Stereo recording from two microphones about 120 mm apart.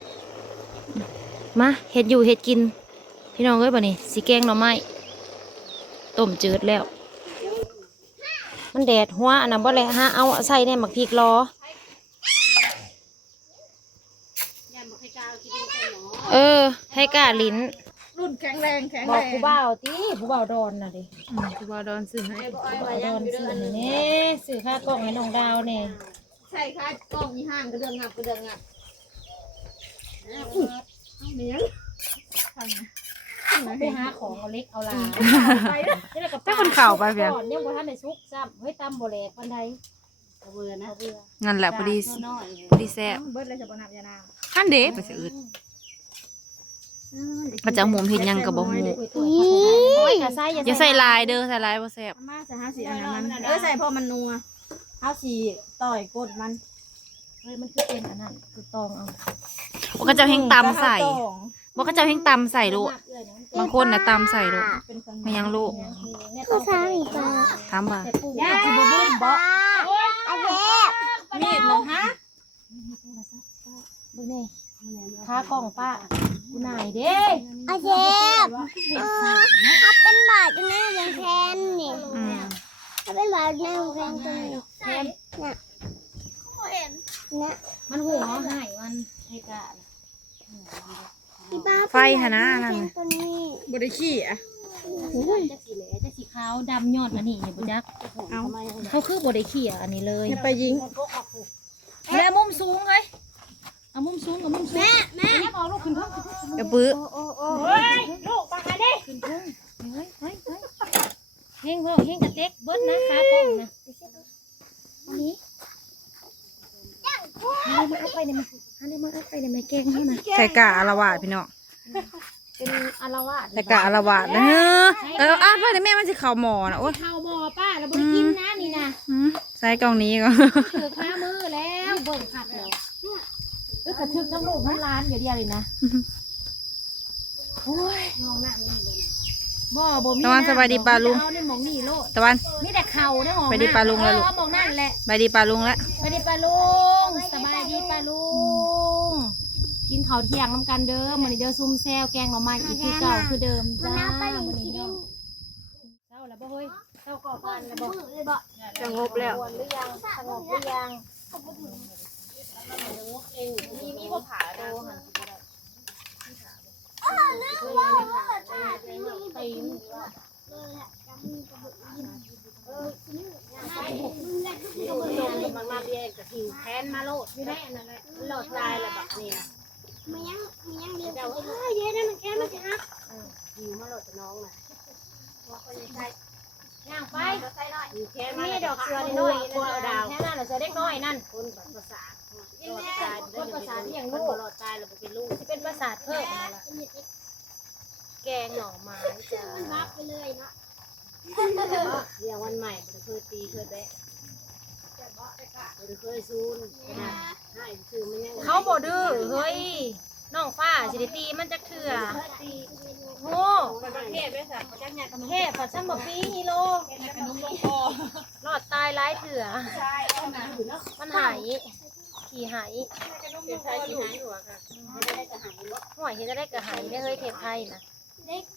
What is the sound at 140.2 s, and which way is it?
Speech, centre (ahead or behind).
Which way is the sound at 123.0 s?
25° left (ahead or behind).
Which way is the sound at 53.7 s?
90° left.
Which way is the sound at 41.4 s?
20° left (ahead or behind).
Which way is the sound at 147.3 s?
60° left (ahead or behind).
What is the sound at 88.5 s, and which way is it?
Speech, centre (ahead or behind).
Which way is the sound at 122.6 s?
30° left (ahead or behind).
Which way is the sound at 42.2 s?
5° left (ahead or behind).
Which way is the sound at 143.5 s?
5° left (ahead or behind).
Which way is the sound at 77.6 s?
30° right (ahead or behind).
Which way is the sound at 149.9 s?
15° left (ahead or behind).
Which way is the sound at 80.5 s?
70° right (ahead or behind).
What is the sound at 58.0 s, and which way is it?
Speech, 50° left (ahead or behind).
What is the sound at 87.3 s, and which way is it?
Speech, 75° right (ahead or behind).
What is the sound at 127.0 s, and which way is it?
A child's voice, 85° right.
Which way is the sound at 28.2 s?
65° left (ahead or behind).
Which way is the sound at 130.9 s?
20° left (ahead or behind).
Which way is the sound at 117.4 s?
45° left (ahead or behind).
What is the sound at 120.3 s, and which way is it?
Speech, 20° left (ahead or behind).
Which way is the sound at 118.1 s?
55° left (ahead or behind).